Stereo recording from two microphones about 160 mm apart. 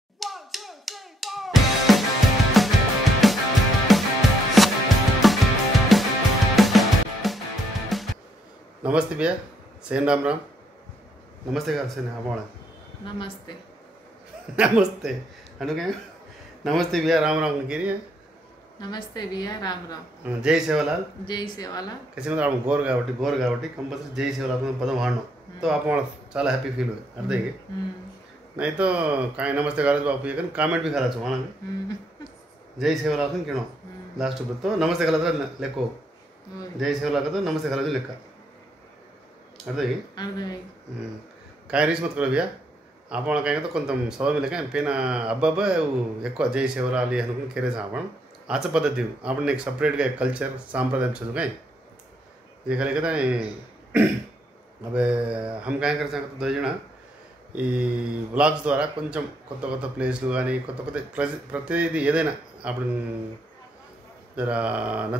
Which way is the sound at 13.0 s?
30° left (ahead or behind).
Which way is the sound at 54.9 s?
5° right (ahead or behind).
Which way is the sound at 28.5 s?
10° right (ahead or behind).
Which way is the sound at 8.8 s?
5° right (ahead or behind).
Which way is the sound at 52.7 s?
5° right (ahead or behind).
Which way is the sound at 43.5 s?
5° right (ahead or behind).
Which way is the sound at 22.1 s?
5° right (ahead or behind).